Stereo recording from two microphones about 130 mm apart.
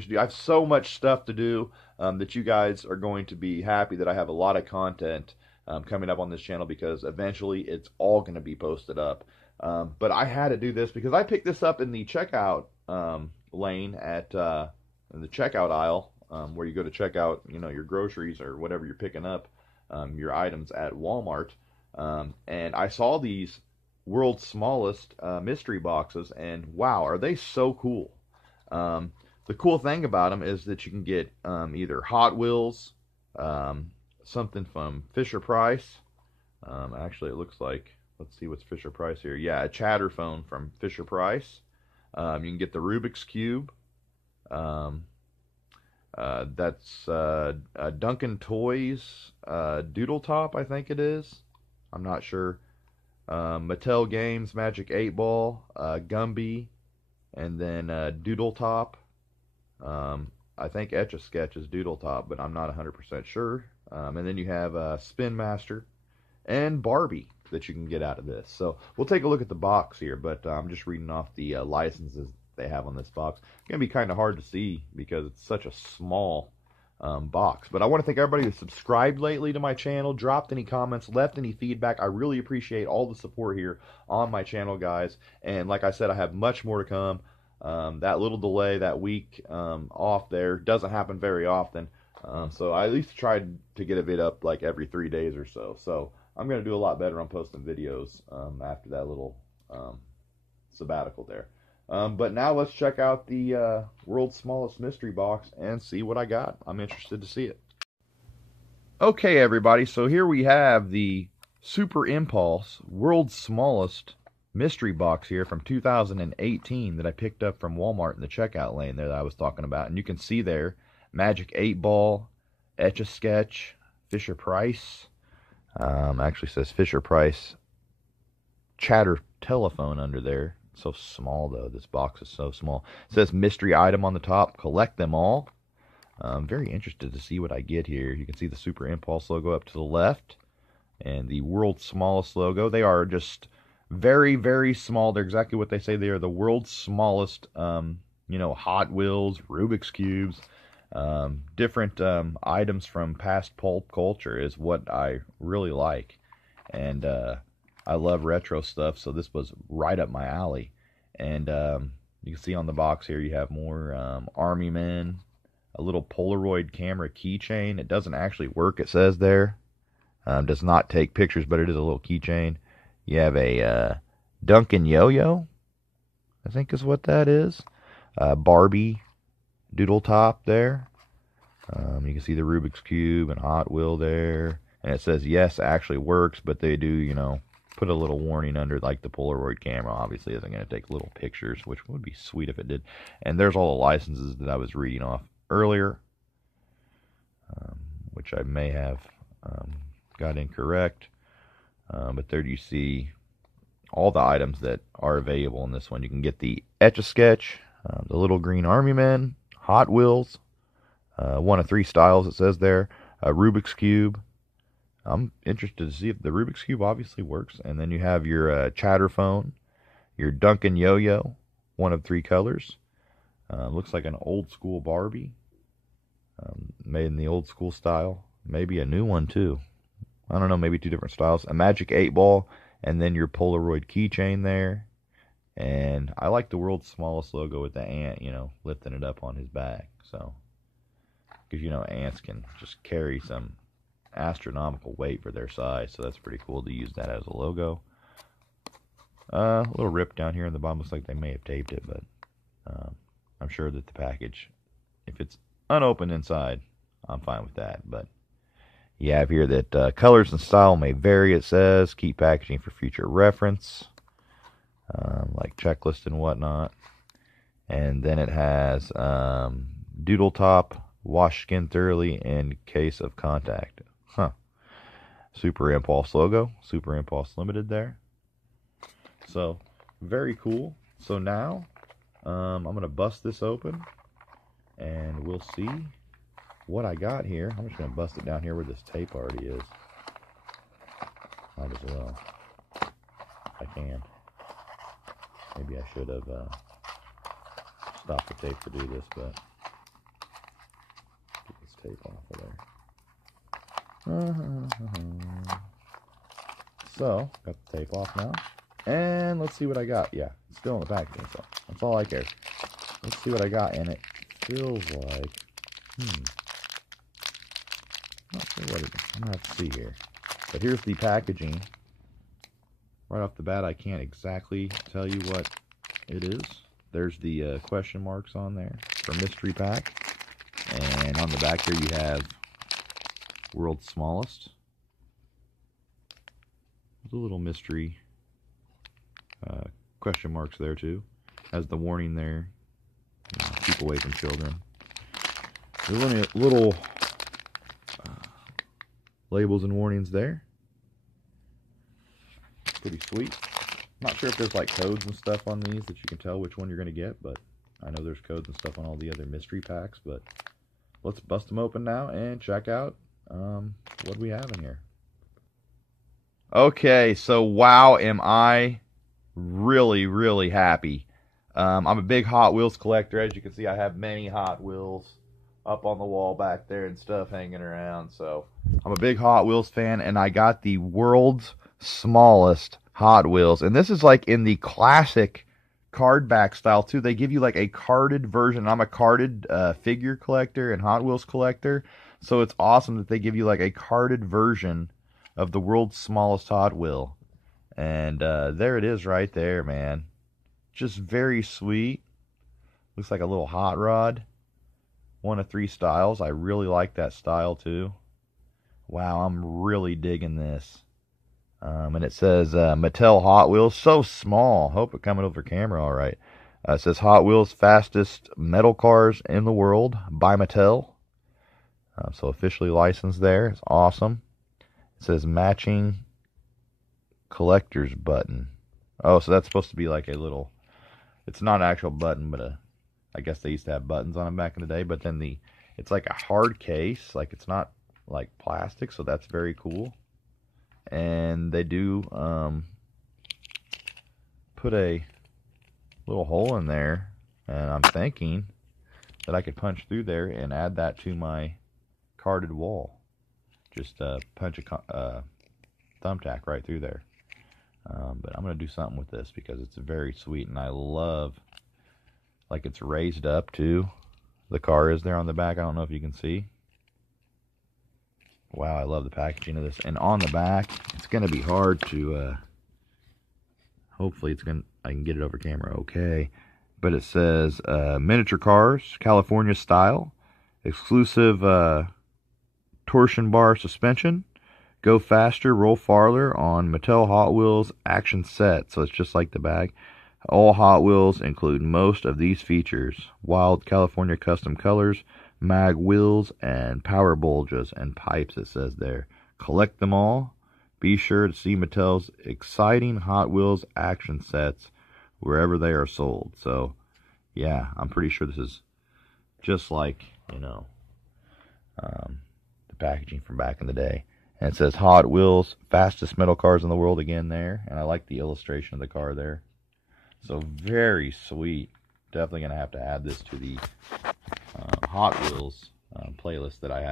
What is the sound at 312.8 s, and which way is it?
Crumpling, 35° left (ahead or behind).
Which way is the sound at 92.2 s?
25° left (ahead or behind).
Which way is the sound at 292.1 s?
40° left (ahead or behind).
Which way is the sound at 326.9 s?
5° right (ahead or behind).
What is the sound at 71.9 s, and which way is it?
Speech, 20° left (ahead or behind).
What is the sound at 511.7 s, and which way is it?
Speech, 15° right (ahead or behind).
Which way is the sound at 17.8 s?
10° left (ahead or behind).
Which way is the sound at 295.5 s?
15° right (ahead or behind).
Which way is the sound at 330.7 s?
30° left (ahead or behind).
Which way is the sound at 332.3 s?
35° left (ahead or behind).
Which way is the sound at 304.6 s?
30° left (ahead or behind).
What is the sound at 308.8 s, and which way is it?
Speech, 25° right (ahead or behind).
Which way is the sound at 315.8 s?
30° left (ahead or behind).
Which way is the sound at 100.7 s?
15° left (ahead or behind).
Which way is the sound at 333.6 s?
10° right (ahead or behind).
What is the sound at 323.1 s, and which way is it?
Speech, 10° right (ahead or behind).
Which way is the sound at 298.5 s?
30° left (ahead or behind).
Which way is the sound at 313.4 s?
25° right (ahead or behind).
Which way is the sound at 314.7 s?
35° left (ahead or behind).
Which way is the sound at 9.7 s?
15° left (ahead or behind).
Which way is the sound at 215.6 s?
5° right (ahead or behind).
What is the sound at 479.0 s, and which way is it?
Speech, centre (ahead or behind).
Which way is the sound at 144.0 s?
Centre (ahead or behind).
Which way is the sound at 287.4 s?
15° right (ahead or behind).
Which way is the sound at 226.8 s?
5° right (ahead or behind).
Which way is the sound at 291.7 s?
35° left (ahead or behind).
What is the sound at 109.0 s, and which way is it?
Speech, centre (ahead or behind).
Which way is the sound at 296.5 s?
25° left (ahead or behind).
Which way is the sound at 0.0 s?
Centre (ahead or behind).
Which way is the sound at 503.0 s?
10° right (ahead or behind).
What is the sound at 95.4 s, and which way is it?
Speech, 15° left (ahead or behind).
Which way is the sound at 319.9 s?
30° left (ahead or behind).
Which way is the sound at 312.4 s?
45° left (ahead or behind).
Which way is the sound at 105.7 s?
Centre (ahead or behind).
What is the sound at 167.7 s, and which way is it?
Speech, centre (ahead or behind).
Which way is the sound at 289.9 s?
35° left (ahead or behind).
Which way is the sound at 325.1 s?
30° left (ahead or behind).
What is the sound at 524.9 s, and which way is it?
Speech, 5° left (ahead or behind).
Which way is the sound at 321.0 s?
20° right (ahead or behind).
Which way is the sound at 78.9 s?
Centre (ahead or behind).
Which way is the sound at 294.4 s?
25° left (ahead or behind).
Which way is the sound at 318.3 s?
25° left (ahead or behind).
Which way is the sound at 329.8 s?
25° left (ahead or behind).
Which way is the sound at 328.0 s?
15° right (ahead or behind).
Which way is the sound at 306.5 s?
35° left (ahead or behind).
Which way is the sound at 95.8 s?
15° left (ahead or behind).